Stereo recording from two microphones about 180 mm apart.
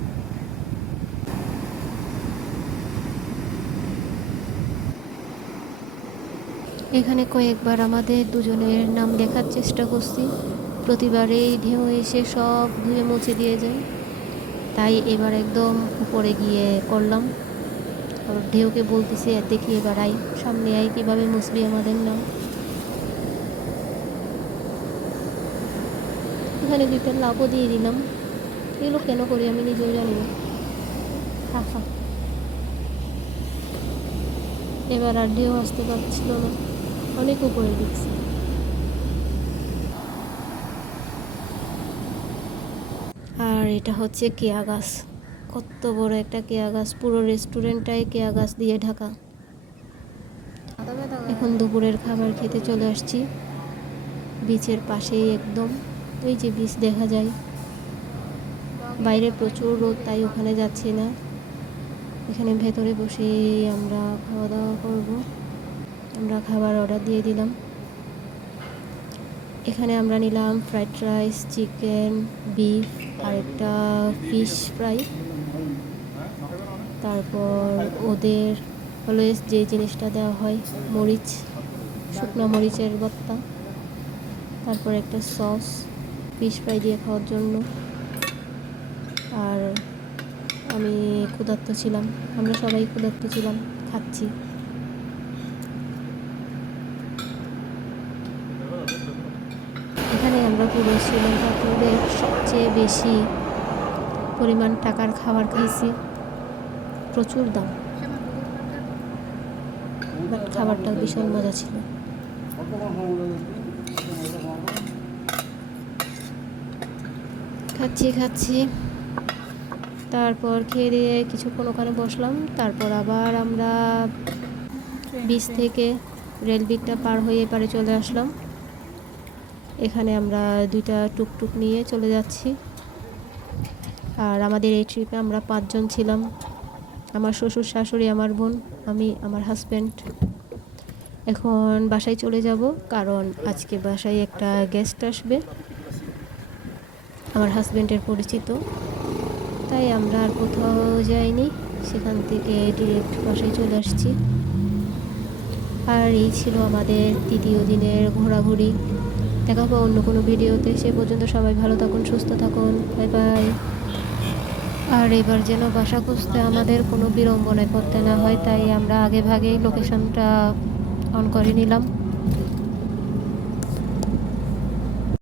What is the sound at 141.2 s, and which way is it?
A woman's voice, 40° right (ahead or behind).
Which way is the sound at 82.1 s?
35° right (ahead or behind).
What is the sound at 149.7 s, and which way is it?
A woman's voice, 45° right (ahead or behind).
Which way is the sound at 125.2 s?
40° right (ahead or behind).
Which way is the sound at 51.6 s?
40° right (ahead or behind).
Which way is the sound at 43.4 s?
40° right (ahead or behind).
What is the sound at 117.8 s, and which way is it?
Speech, 45° right (ahead or behind).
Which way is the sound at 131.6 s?
45° right (ahead or behind).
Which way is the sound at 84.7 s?
35° right (ahead or behind).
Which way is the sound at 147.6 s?
45° right (ahead or behind).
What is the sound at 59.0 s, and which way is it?
A woman's voice, 40° right (ahead or behind).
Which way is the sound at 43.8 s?
40° right (ahead or behind).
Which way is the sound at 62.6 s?
40° right (ahead or behind).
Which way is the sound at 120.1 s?
40° right (ahead or behind).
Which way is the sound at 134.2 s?
45° right (ahead or behind).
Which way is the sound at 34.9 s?
30° right (ahead or behind).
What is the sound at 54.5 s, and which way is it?
A woman's voice, 40° right (ahead or behind).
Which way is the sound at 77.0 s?
35° right (ahead or behind).